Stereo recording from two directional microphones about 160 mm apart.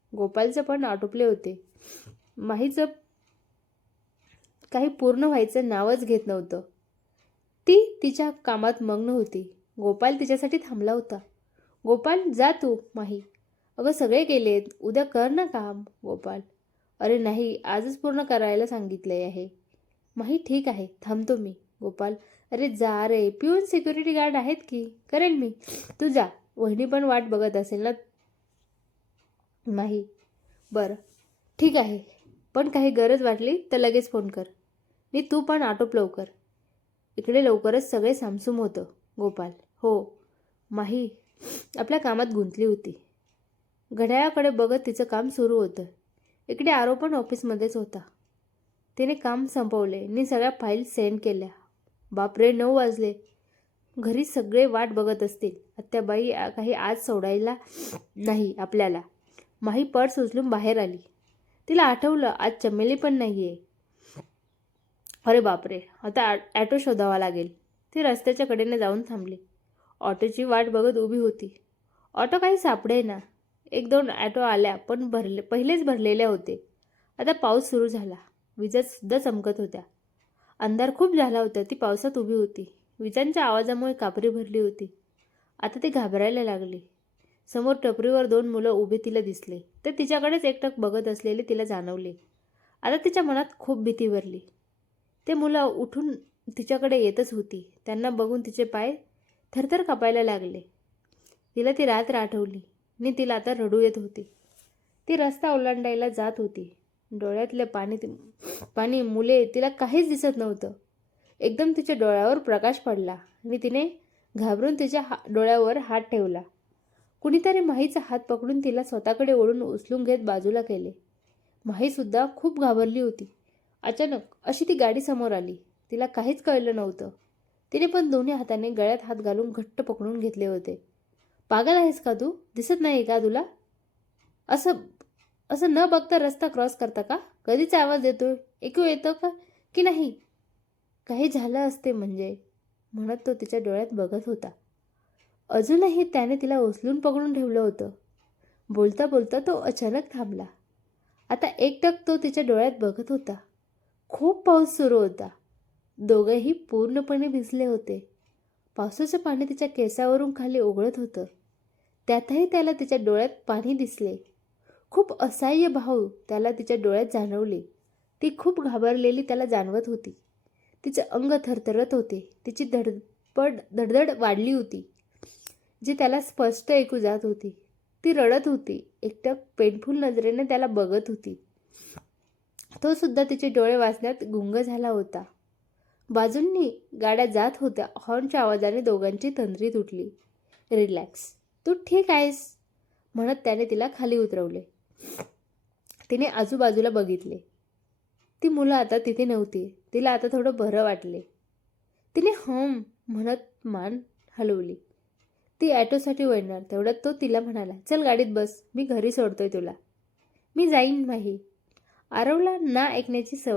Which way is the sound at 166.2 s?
20° left (ahead or behind).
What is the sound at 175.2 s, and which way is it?
A woman's voice, 10° left (ahead or behind).